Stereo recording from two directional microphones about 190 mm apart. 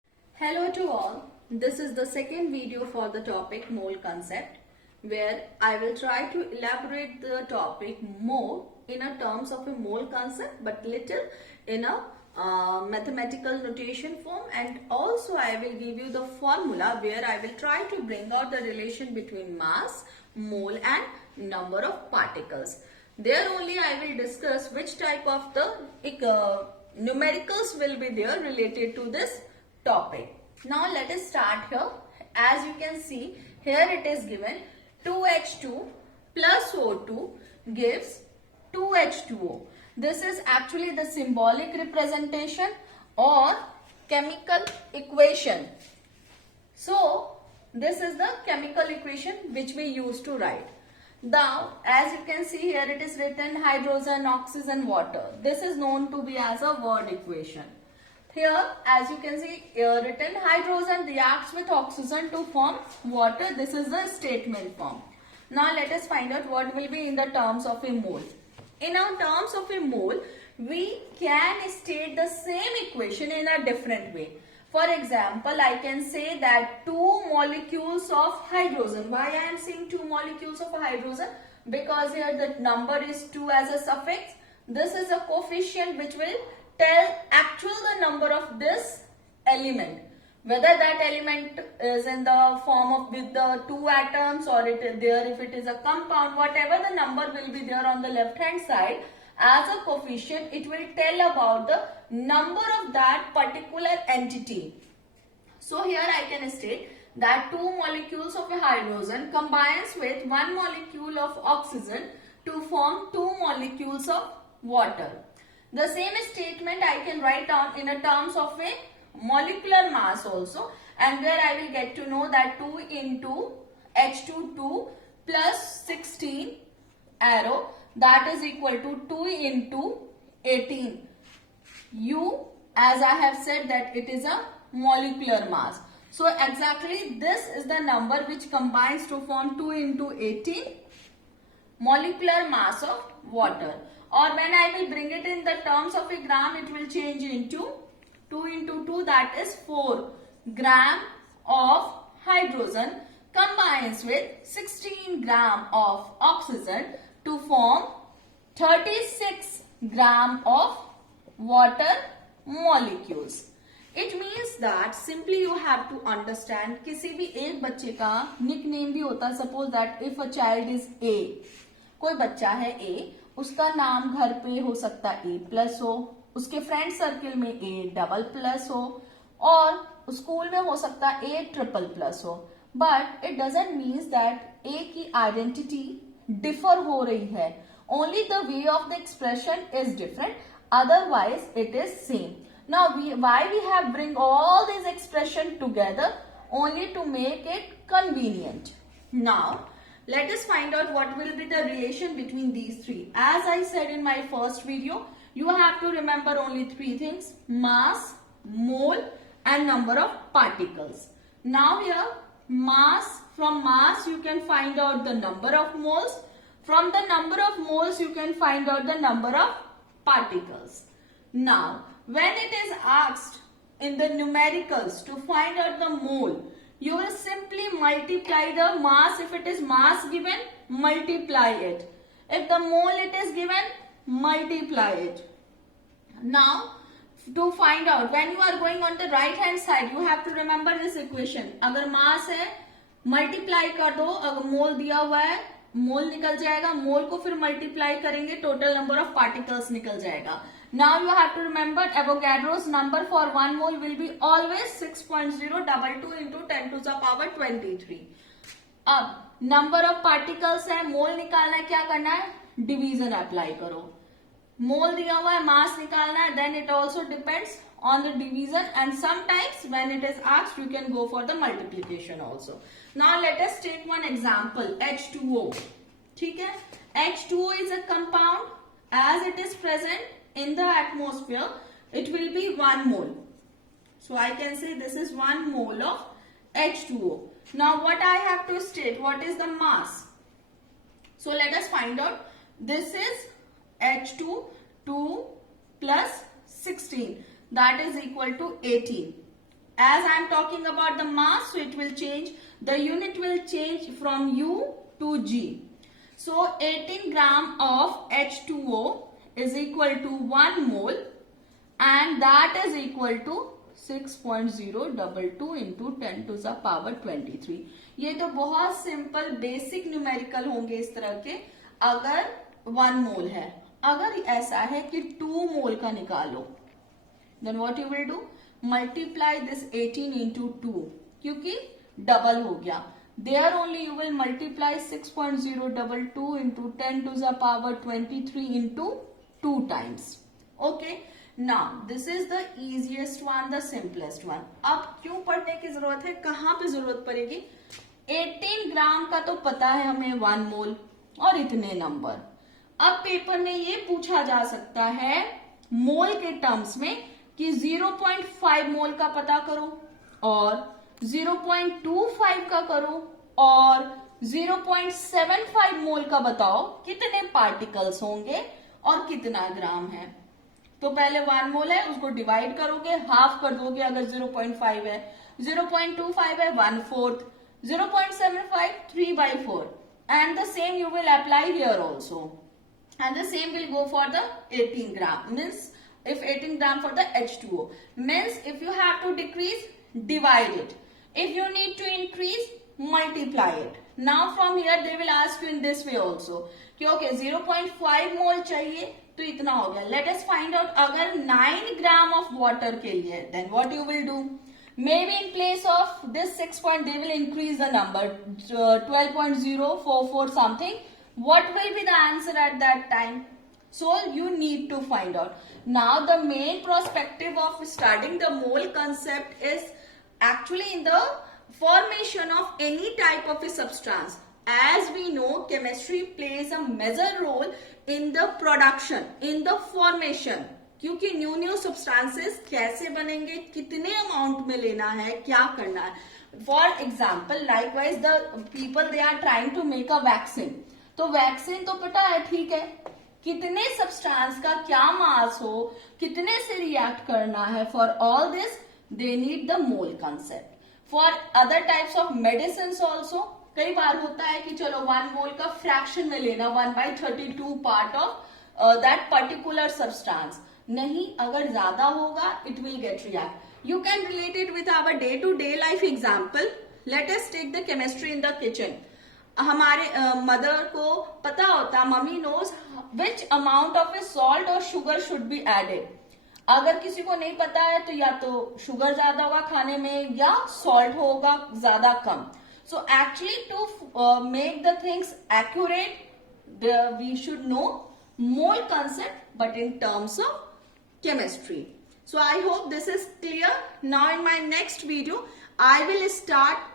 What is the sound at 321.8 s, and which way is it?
A woman's voice, 45° right (ahead or behind).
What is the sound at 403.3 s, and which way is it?
A woman's voice, 35° right (ahead or behind).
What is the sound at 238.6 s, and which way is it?
A woman's voice, 40° right (ahead or behind).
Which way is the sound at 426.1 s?
45° right (ahead or behind).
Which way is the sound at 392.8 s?
35° right (ahead or behind).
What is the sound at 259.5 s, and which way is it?
A woman's voice, 25° right (ahead or behind).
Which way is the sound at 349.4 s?
30° right (ahead or behind).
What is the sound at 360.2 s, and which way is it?
A woman's voice, 30° right (ahead or behind).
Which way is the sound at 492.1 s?
70° right (ahead or behind).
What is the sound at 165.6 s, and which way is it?
A woman's voice, 65° right (ahead or behind).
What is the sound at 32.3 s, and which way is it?
A woman's voice, 50° right (ahead or behind).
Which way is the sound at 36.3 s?
70° right (ahead or behind).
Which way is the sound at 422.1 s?
60° right (ahead or behind).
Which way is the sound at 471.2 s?
50° right (ahead or behind).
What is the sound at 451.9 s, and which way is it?
A woman's voice, 35° right (ahead or behind).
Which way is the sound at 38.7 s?
45° right (ahead or behind).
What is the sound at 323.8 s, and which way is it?
A woman's voice, 35° right (ahead or behind).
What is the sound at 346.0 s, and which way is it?
A woman's voice, 65° right (ahead or behind).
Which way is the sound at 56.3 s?
25° right (ahead or behind).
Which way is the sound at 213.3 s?
30° right (ahead or behind).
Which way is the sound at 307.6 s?
30° right (ahead or behind).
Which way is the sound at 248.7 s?
35° right (ahead or behind).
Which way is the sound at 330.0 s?
30° right (ahead or behind).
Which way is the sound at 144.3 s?
55° right (ahead or behind).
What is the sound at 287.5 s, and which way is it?
A woman's voice, 40° right (ahead or behind).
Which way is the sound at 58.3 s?
55° right (ahead or behind).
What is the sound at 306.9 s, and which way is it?
A woman's voice, 35° right (ahead or behind).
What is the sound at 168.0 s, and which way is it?
A woman's voice, 25° right (ahead or behind).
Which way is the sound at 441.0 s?
20° right (ahead or behind).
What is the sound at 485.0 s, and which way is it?
A woman's voice, 45° right (ahead or behind).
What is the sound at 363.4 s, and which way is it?
A woman's voice, 30° right (ahead or behind).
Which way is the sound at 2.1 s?
65° right (ahead or behind).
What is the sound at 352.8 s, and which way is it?
A woman's voice, 40° right (ahead or behind).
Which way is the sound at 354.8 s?
35° right (ahead or behind).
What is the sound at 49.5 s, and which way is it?
A woman's voice, 60° right (ahead or behind).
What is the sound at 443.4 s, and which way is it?
A woman's voice, 40° right (ahead or behind).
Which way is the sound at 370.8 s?
35° right (ahead or behind).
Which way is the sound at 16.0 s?
65° right (ahead or behind).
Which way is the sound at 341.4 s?
50° right (ahead or behind).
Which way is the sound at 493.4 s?
50° right (ahead or behind).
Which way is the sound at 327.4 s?
30° right (ahead or behind).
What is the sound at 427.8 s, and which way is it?
A woman's voice, 65° right (ahead or behind).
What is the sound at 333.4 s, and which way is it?
A woman's voice, 25° right (ahead or behind).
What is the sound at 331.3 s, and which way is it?
A woman's voice, 35° right (ahead or behind).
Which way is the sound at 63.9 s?
25° right (ahead or behind).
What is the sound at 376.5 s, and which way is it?
A woman's voice, 35° right (ahead or behind).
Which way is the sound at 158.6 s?
30° right (ahead or behind).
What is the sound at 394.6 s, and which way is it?
A woman's voice, 35° right (ahead or behind).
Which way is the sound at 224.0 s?
40° right (ahead or behind).